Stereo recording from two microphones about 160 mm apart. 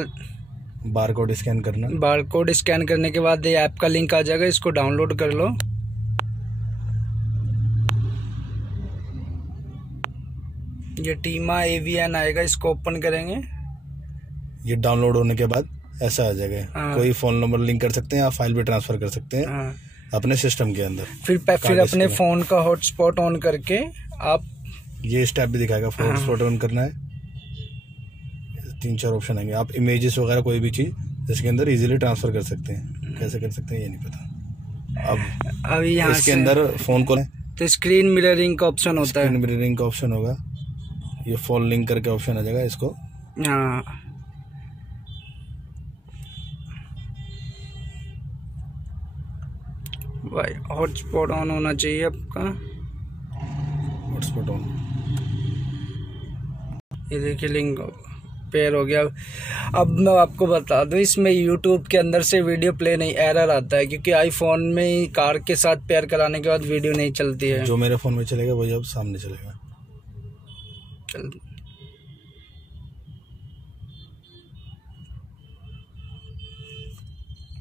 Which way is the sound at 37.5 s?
5° left (ahead or behind).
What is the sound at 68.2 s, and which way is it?
Speech, 60° right (ahead or behind).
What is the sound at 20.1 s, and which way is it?
Speech, 45° right (ahead or behind).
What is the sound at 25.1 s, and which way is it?
Speech, 55° right (ahead or behind).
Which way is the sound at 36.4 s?
40° right (ahead or behind).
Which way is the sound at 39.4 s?
40° right (ahead or behind).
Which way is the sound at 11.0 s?
15° left (ahead or behind).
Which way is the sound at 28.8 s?
50° right (ahead or behind).